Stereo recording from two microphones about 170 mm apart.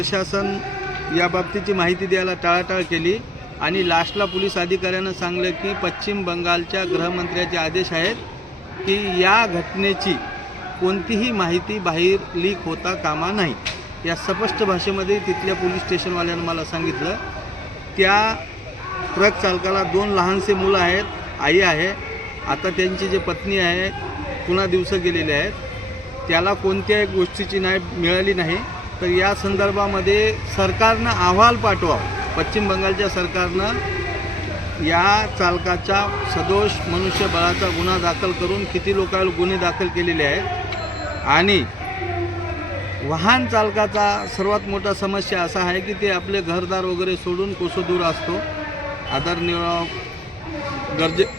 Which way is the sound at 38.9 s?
10° right (ahead or behind).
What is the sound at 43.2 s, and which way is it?
A man's voice, 20° right (ahead or behind).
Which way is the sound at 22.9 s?
15° right (ahead or behind).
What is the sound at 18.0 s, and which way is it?
Speech, 15° right (ahead or behind).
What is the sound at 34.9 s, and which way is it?
Speech, 15° right (ahead or behind).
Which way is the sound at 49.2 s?
20° right (ahead or behind).